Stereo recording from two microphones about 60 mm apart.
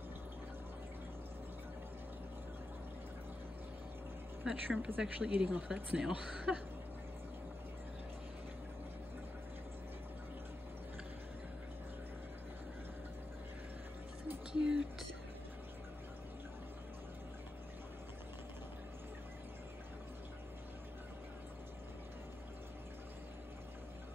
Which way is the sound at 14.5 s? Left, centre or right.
Centre.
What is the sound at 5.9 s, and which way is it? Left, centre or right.
Speech, centre.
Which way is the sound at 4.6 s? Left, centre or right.
Right.